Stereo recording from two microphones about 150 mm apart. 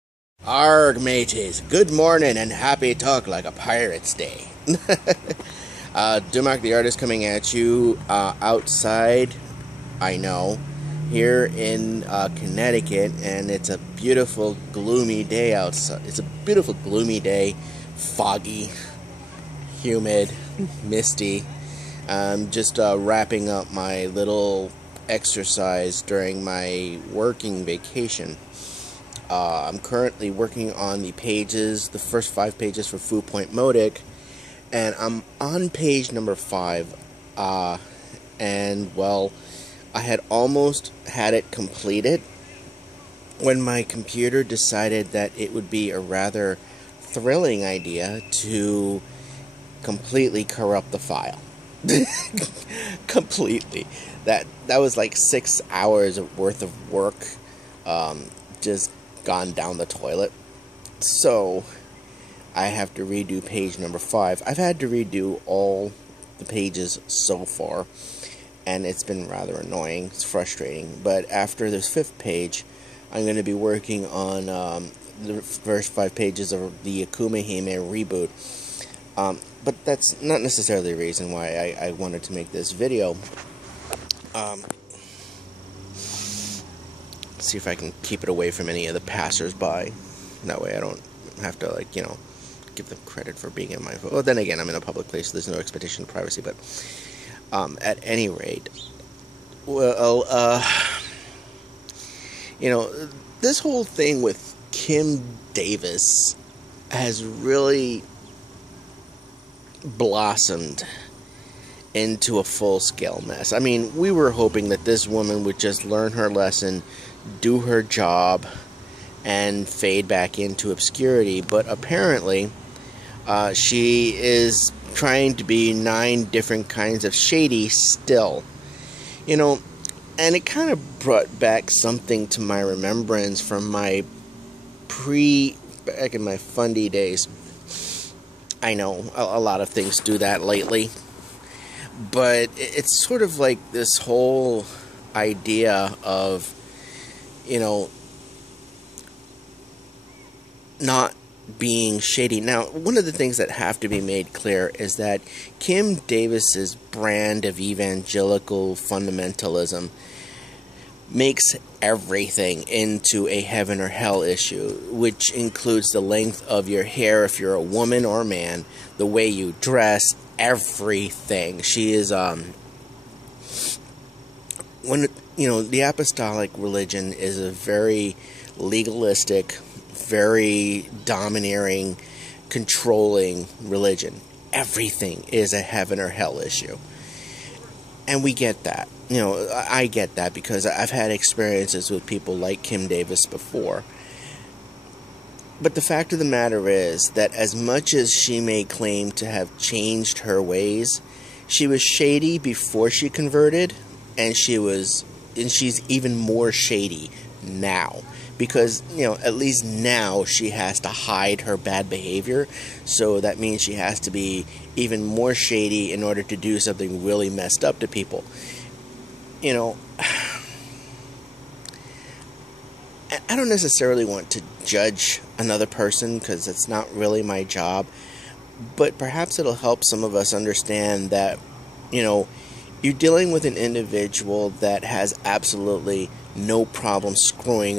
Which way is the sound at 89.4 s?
15° left (ahead or behind).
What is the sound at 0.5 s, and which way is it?
Speech, centre (ahead or behind).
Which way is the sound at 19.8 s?
Centre (ahead or behind).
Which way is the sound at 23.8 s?
Centre (ahead or behind).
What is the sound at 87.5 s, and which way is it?
Speech, 5° left (ahead or behind).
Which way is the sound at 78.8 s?
5° right (ahead or behind).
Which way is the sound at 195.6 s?
Centre (ahead or behind).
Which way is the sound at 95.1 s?
Centre (ahead or behind).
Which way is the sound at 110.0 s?
Centre (ahead or behind).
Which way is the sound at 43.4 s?
Centre (ahead or behind).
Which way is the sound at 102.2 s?
Centre (ahead or behind).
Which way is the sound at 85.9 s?
5° left (ahead or behind).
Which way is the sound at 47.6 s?
Centre (ahead or behind).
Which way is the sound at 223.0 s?
Centre (ahead or behind).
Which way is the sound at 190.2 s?
Centre (ahead or behind).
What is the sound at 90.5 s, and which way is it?
Speech, 5° right (ahead or behind).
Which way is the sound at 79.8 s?
5° left (ahead or behind).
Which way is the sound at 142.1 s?
Centre (ahead or behind).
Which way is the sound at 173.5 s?
Centre (ahead or behind).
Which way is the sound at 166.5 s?
Centre (ahead or behind).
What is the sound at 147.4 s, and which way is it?
Speech, centre (ahead or behind).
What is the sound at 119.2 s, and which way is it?
Speech, centre (ahead or behind).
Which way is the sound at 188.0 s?
Centre (ahead or behind).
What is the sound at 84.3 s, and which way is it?
Speech, centre (ahead or behind).